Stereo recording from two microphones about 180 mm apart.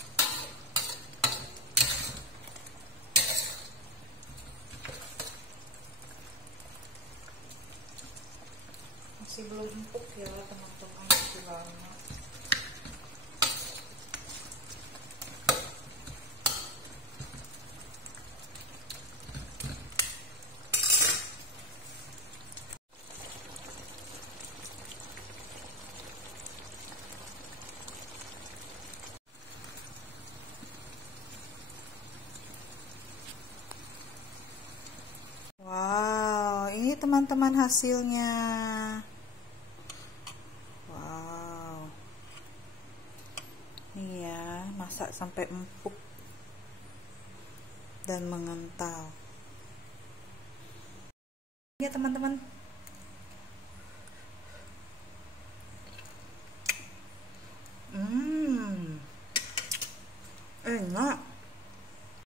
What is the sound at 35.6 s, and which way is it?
Groan, 20° left (ahead or behind).